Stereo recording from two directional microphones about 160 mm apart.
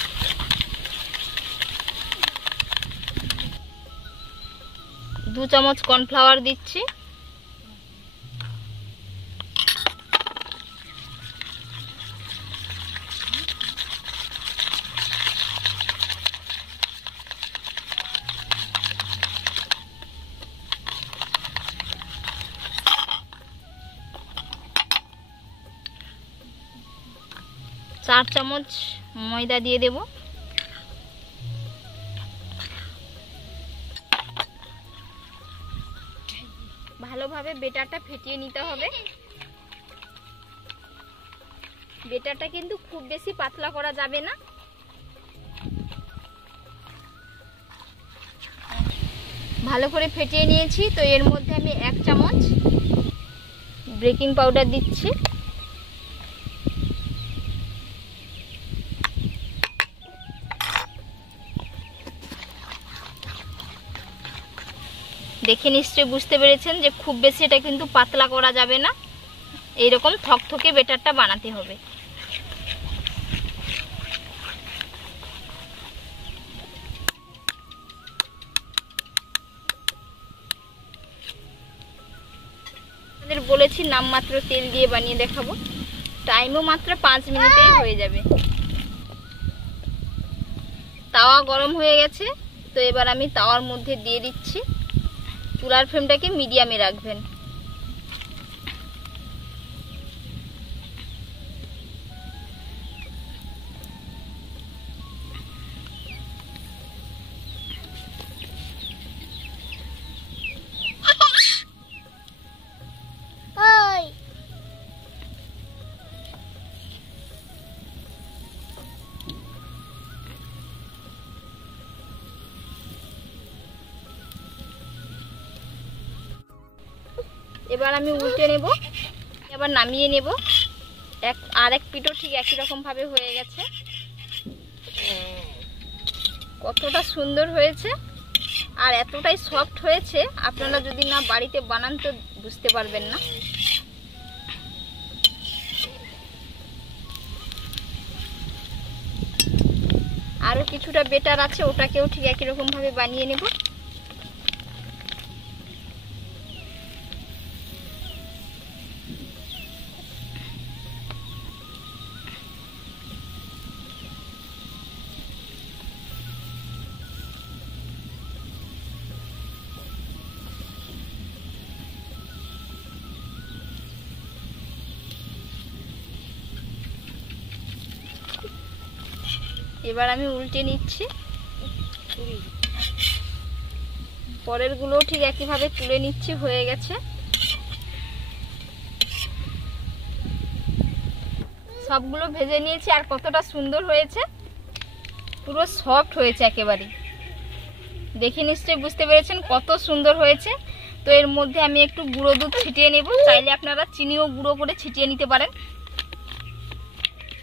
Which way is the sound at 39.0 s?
10° right (ahead or behind).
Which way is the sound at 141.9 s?
5° left (ahead or behind).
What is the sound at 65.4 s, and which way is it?
Speech, 5° left (ahead or behind).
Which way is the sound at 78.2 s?
15° right (ahead or behind).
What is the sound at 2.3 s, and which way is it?
Horse, 15° right (ahead or behind).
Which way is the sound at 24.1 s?
15° left (ahead or behind).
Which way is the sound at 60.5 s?
20° left (ahead or behind).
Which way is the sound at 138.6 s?
10° right (ahead or behind).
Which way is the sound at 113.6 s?
30° left (ahead or behind).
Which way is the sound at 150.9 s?
10° right (ahead or behind).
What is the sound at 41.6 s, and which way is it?
Speech, 10° right (ahead or behind).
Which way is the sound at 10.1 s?
20° left (ahead or behind).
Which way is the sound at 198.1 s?
30° right (ahead or behind).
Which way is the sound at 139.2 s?
10° right (ahead or behind).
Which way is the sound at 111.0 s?
35° left (ahead or behind).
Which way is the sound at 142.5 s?
15° right (ahead or behind).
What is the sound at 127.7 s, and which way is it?
A woman's voice, 15° right (ahead or behind).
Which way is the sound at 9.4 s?
15° left (ahead or behind).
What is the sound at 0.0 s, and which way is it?
Horse, 10° right (ahead or behind).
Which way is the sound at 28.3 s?
5° left (ahead or behind).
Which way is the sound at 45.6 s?
10° right (ahead or behind).